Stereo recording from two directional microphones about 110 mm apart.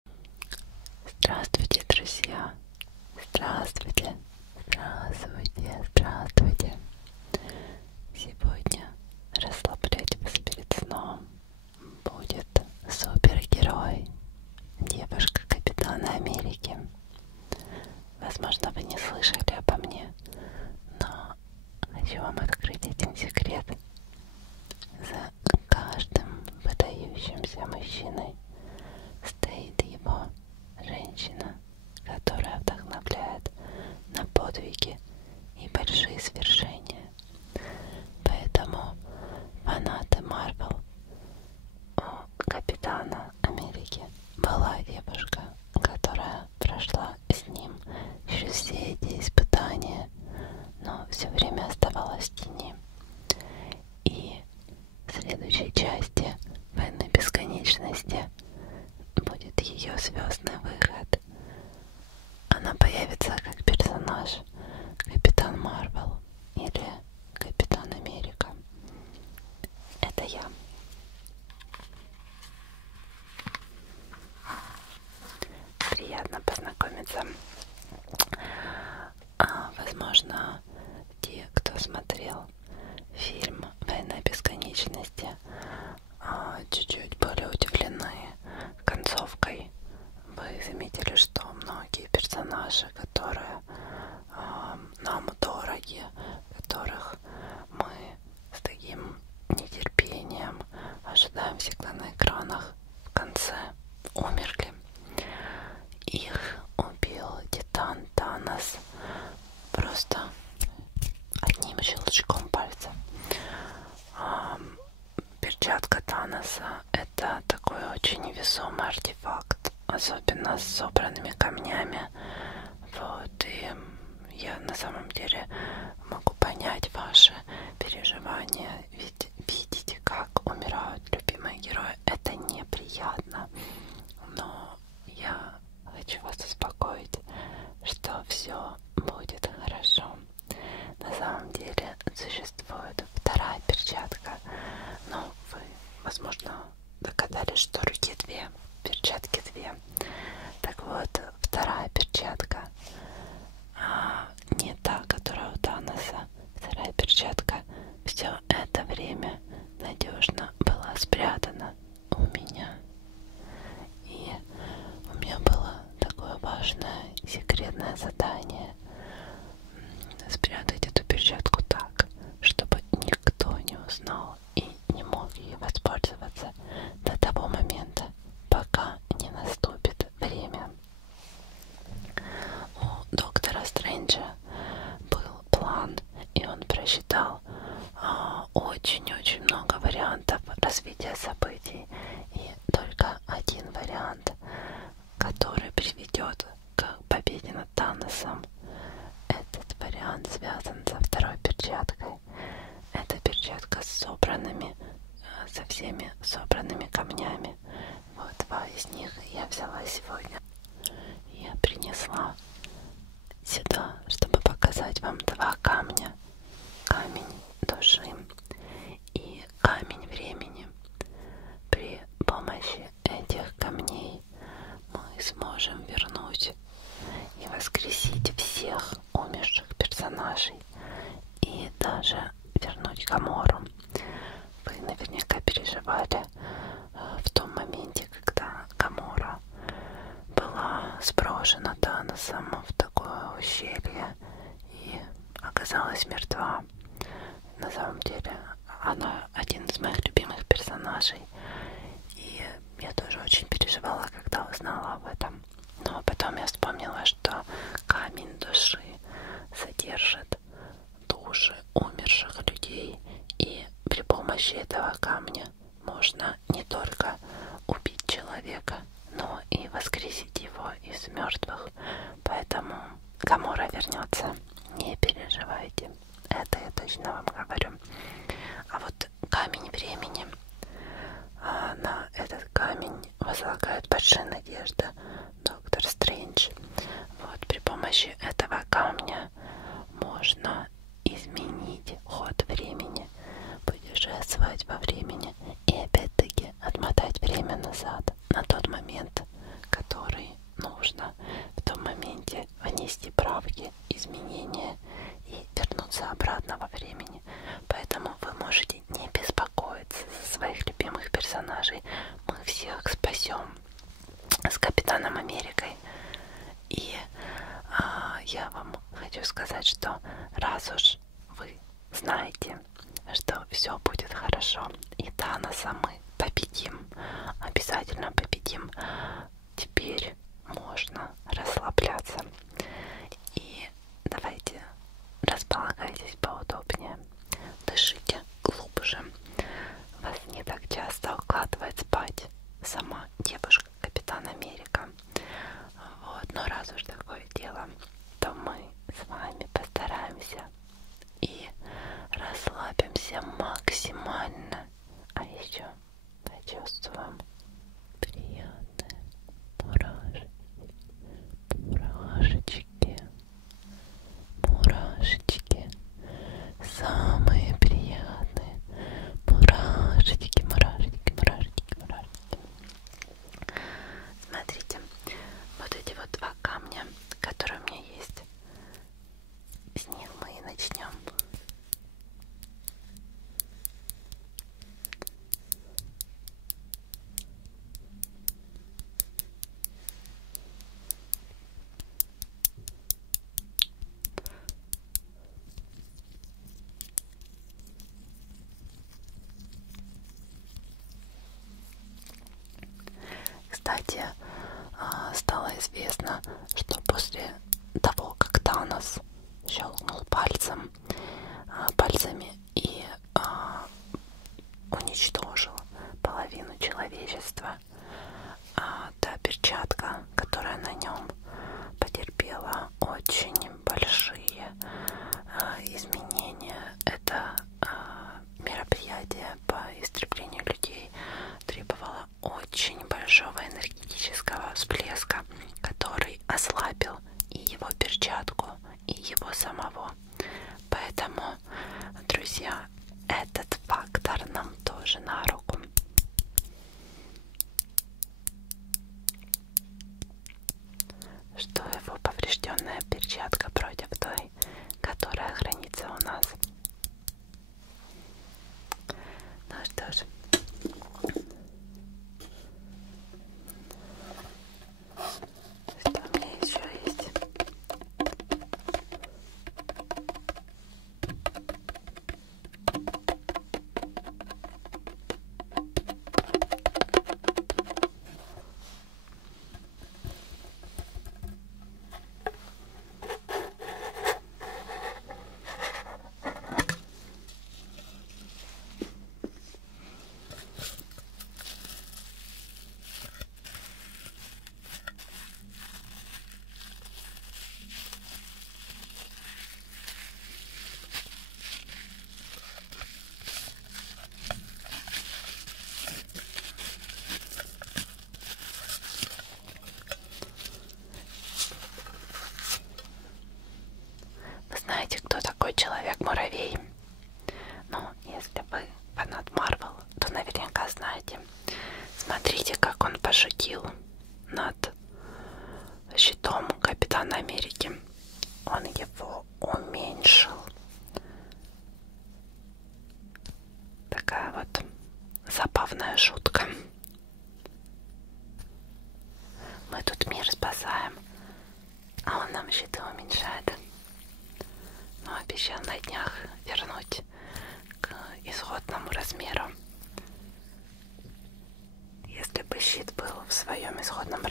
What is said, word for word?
Здравствуйте, друзья! Здравствуйте! Здравствуйте! Здравствуйте! Сегодня расслаблять вас перед сном будет супергерой, девушка Капитана Америки. Возможно, вы не слышали обо мне, но хочу вам открыть один секрет. За каждым выдающимся мужчиной стоит его женщина, которая вдохновляет на подвиги и большие свершения. Поэтому фанаты Марвел, у Капитана Америки была девушка, которая прошла с ним через все эти испытания, но все время оставалась в тени. И в следующей части «Войны бесконечности» будет ее звездный выход. Она появится как персонаж Капитан Марвел или Капитан Америка. Это я. Приятно познакомиться. А, возможно, те, кто смотрел фильм «Война бесконечности», чуть-чуть были удивлены концовкой. Вы заметили, что многие персонажи, которые э, нам дороги, которых мы с таким нетерпением ожидаем всегда на экранах, в конце умерли. Их убил Титан Танос просто одним щелчком пальца. Э, перчатка Таноса — это такой очень невесомый артефакт, особенно с собранными камнями. Вот, и я на самом деле могу понять ваши переживания, ведь видите, как умирают любимые герои, это неприятно. Но я хочу вас успокоить, что все будет хорошо. На самом деле существует вторая перчатка, но вы, возможно, догадались, что руки две, перчатки две. Так вот, вторая перчатка, а, не та, которая у Таноса. Вторая перчатка все это время надежно была спрятана у меня. И у меня было такое важное секретное задание — спрятать эту перчатку так, чтобы никто не узнал и не мог ей воспользоваться до того момента, пока не наступит время. У доктора Стрэнджа был план, и он просчитал очень-очень много вариантов развития событий, и только один вариант, который приведет к победе над Таносом. Этот вариант связан со второй перчаткой. Это перчатка с собранными, со всеми собранными камнями. Вот два из них я взяла сегодня. Я принесла сюда, чтобы показать вам два камня. Камень души и камень времени. При помощи этих камней мы сможем вернуть и воскресить всех умерших персонажей и даже вернуть Гамору. Вы наверняка переживали в том моменте, когда Гамора была сброшена Таносом в такое ущелье и оказалась мертва. На самом деле она один из моих любимых персонажей, и я тоже очень переживала, когда узнала об этом. Но потом я вспомнила, что камень души содержит души умерших людей, и при помощи этого камня можно не только убить человека, но и воскресить его из мертвых. Поэтому Гамора вернется, не переживайте, это я точно вам говорю. А вот камень времени, на этот камень возлагает большие надежды доктор Стрэндж. Вот при помощи этого камня можно изменить ход времени. путешествовать во времени и опять-таки отмотать время назад на тот момент, который нужно, в том моменте внести правки, изменения и вернуться обратно во времени. Поэтому вы можете не беспокоиться за своих любимых персонажей. Мы всех спасем с Капитаном Америкой. И а, я вам хочу сказать, что раз уж вы знаете, что все будет хорошо, и Таноса мы победим, обязательно победим, теперь можно расслабляться. И давайте располагайтесь поудобнее, дышите глубже. Вас не так часто укладывает спать сама девушка Капитан Америка. Вот, но раз уж такое дело, то мы с вами постараемся и расслабимся максимально. А еще почувствуем приятные мурашечки, мурашечки, мурашечки, самые приятные мурашечки, мурашечки, мурашечки, мурашечки. Смотрите, вот эти вот два камня, которые у меня есть, с них мы и начнем. Кстати, стало известно, что после того, как Танос щелкнул пальцем, пальцами и а, уничтожил половину человечества, а, та перчатка, которая на нем, потерпела очень большие а, изменения. Это а, мероприятие по истреблению людей требовало очень большого энергетического всплеска, который ослабил и его перчатку, и его самого. Поэтому, друзья, этот фактор нам тоже на руку. Что его поврежденная перчатка против той, которая хранится у нас. Ну что ж. Что у меня еще есть? Кто такой Человек-муравей? Ну, если вы фанат Марвел, то наверняка знаете. Смотрите, как он пошутил над щитом Капитана Америки. Он его уменьшил. Такая вот забавная шутка. Мы тут мир спасаем, а он нам щиты уменьшает. Но обещал на днях вернуть к исходному размеру. Если бы щит был в своем исходном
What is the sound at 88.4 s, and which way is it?
Whispering, 5° left (ahead or behind).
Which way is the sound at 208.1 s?
35° right (ahead or behind).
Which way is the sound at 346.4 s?
10° left (ahead or behind).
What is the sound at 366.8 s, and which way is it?
Whispering, 90° left.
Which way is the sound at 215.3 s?
Centre (ahead or behind).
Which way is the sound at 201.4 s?
40° left (ahead or behind).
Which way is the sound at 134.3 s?
50° right (ahead or behind).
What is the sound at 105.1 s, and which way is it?
Whispering, 15° right (ahead or behind).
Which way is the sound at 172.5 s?
90° right.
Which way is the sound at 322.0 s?
15° right (ahead or behind).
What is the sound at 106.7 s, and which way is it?
Whispering, 20° left (ahead or behind).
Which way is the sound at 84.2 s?
80° right.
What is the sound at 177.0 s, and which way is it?
Whispering, 80° left.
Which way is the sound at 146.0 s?
40° right (ahead or behind).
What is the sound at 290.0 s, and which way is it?
Whispering, 90° right.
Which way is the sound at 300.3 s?
45° right (ahead or behind).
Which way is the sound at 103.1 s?
20° right (ahead or behind).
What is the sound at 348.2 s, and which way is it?
Whispering, 15° right (ahead or behind).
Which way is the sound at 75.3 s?
10° right (ahead or behind).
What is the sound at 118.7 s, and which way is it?
Speech, 10° right (ahead or behind).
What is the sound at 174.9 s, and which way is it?
Whispering, 55° left (ahead or behind).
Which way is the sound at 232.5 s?
45° left (ahead or behind).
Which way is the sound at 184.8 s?
55° right (ahead or behind).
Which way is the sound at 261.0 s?
40° right (ahead or behind).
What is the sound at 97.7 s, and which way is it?
Whispering, 5° left (ahead or behind).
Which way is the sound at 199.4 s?
50° left (ahead or behind).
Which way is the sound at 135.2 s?
40° right (ahead or behind).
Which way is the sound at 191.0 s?
5° left (ahead or behind).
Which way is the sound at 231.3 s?
65° left (ahead or behind).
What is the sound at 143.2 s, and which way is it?
Whispering, 35° left (ahead or behind).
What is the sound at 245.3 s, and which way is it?
Whispering, 15° left (ahead or behind).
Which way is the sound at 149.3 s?
25° right (ahead or behind).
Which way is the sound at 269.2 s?
10° right (ahead or behind).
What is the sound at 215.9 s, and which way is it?
Whispering, 25° right (ahead or behind).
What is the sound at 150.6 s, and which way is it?
Whispering, 15° left (ahead or behind).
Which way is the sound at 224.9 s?
45° right (ahead or behind).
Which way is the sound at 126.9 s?
Centre (ahead or behind).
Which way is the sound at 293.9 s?
55° left (ahead or behind).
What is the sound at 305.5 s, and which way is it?
Whispering, 40° left (ahead or behind).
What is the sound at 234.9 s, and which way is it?
Whispering, 45° right (ahead or behind).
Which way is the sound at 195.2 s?
40° right (ahead or behind).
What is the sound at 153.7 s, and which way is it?
Whispering, 90° right.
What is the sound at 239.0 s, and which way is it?
Whispering, 20° left (ahead or behind).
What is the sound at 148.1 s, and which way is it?
Whispering, 10° right (ahead or behind).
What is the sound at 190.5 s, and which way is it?
Speech, 40° right (ahead or behind).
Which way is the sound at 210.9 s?
65° right (ahead or behind).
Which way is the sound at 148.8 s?
40° right (ahead or behind).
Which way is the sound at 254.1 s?
20° left (ahead or behind).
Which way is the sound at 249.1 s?
90° right.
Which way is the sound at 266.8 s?
35° right (ahead or behind).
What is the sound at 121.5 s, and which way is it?
Speech, 20° right (ahead or behind).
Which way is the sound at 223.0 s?
50° left (ahead or behind).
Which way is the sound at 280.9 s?
25° right (ahead or behind).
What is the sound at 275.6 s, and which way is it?
Whispering, 90° right.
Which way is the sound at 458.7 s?
10° right (ahead or behind).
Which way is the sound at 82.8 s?
90° right.